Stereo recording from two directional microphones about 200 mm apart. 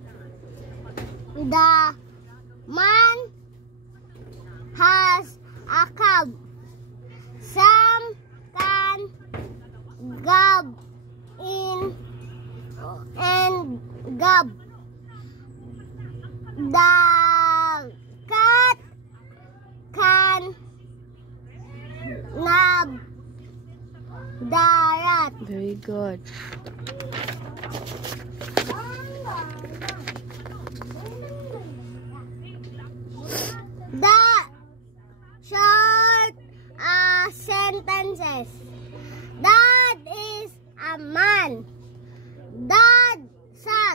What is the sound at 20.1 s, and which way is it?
Child singing, 15° left (ahead or behind).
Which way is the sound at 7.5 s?
20° left (ahead or behind).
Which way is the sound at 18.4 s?
15° left (ahead or behind).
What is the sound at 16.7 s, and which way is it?
Music, 15° left (ahead or behind).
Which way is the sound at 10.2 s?
20° left (ahead or behind).